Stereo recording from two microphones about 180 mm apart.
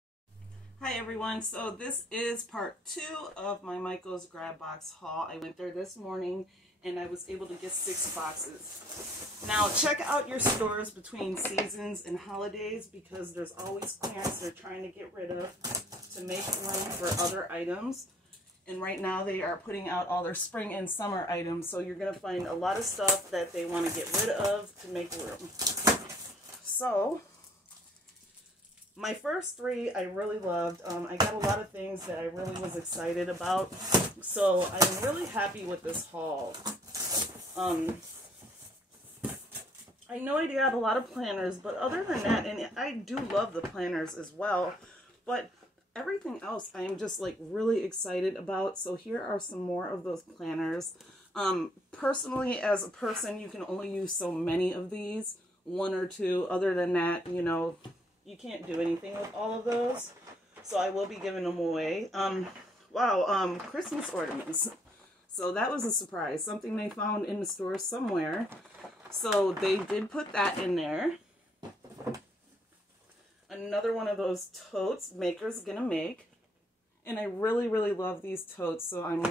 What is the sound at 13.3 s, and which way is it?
Speech, 20° right (ahead or behind).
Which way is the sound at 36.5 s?
20° right (ahead or behind).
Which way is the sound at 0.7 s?
5° left (ahead or behind).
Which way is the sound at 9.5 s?
5° right (ahead or behind).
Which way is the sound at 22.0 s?
Centre (ahead or behind).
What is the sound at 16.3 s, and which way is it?
Speech, 20° right (ahead or behind).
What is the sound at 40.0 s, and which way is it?
Speech, 5° right (ahead or behind).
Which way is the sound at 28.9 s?
5° right (ahead or behind).